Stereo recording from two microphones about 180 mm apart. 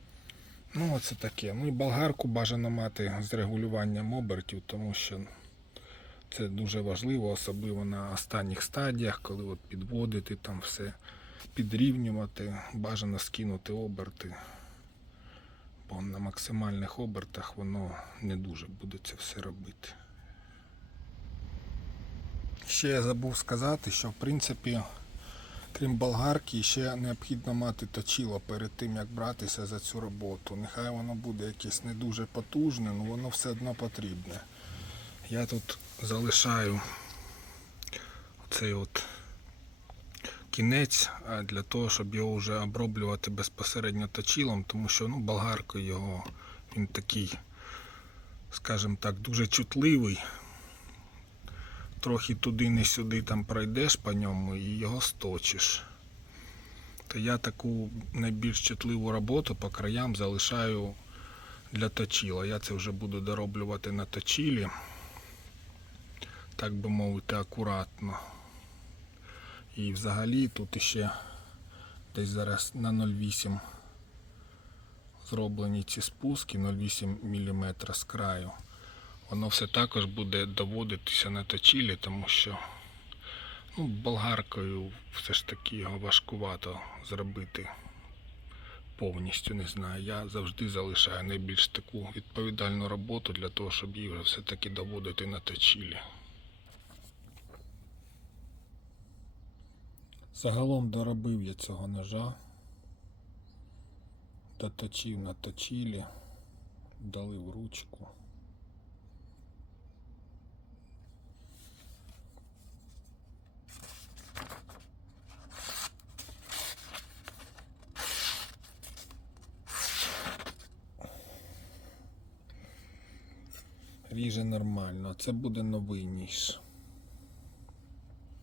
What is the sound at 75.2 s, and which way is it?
Speech, 30° left (ahead or behind).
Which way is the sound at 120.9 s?
35° left (ahead or behind).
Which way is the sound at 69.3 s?
Centre (ahead or behind).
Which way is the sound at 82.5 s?
Centre (ahead or behind).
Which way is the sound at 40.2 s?
15° right (ahead or behind).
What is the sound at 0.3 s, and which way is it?
Speech, 5° right (ahead or behind).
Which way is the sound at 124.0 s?
40° left (ahead or behind).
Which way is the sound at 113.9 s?
5° right (ahead or behind).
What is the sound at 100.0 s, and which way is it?
Speech, 30° left (ahead or behind).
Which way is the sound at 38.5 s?
15° right (ahead or behind).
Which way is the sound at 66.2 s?
Centre (ahead or behind).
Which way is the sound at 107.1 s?
35° left (ahead or behind).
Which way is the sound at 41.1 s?
10° right (ahead or behind).